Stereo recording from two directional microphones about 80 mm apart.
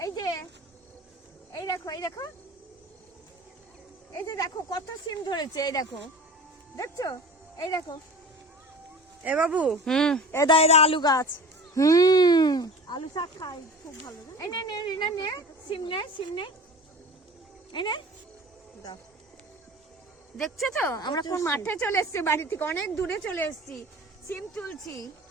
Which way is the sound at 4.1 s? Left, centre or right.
Left.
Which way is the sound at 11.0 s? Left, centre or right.
Left.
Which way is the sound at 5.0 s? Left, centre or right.
Left.